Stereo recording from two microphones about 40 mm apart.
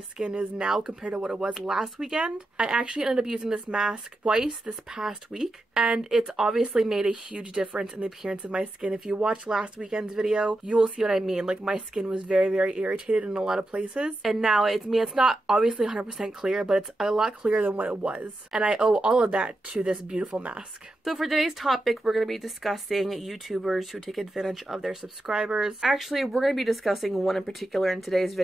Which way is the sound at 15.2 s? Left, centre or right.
Centre.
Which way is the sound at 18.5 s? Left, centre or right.
Centre.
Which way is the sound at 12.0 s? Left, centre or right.
Right.